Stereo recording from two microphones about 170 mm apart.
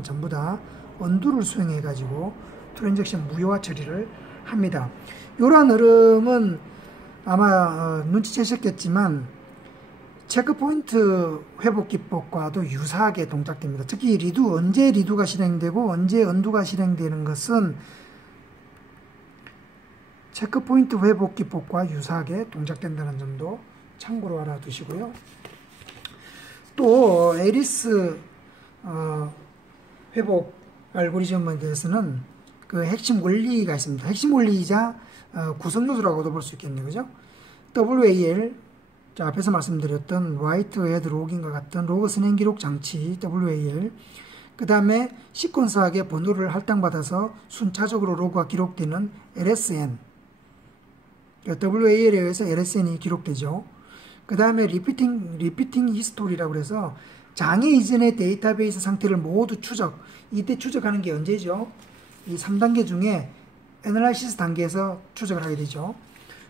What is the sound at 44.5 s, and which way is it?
A woman's voice, 30° right (ahead or behind).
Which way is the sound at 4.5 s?
10° right (ahead or behind).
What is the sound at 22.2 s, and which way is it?
Speech, 10° right (ahead or behind).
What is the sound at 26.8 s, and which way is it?
A woman's voice, 5° right (ahead or behind).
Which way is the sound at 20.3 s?
15° right (ahead or behind).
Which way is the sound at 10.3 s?
25° right (ahead or behind).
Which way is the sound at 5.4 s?
25° right (ahead or behind).